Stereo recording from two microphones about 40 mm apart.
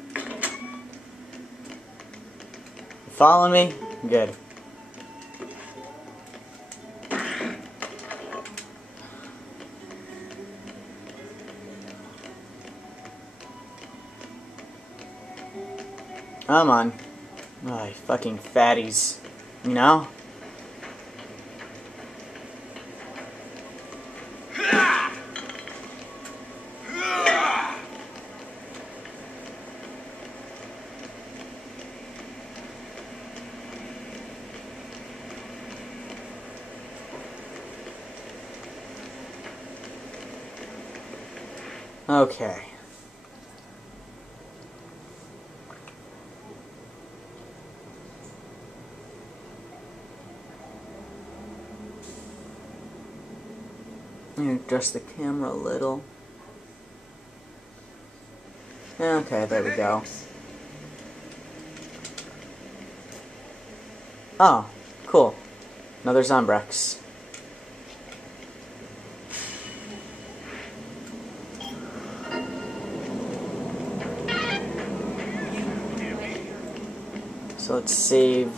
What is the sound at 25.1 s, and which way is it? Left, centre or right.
Clink, left.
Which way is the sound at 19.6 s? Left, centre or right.
Left.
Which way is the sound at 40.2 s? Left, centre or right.
Centre.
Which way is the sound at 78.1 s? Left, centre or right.
Left.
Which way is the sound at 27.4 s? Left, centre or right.
Centre.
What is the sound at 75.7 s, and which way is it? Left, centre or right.
Vehicle, centre.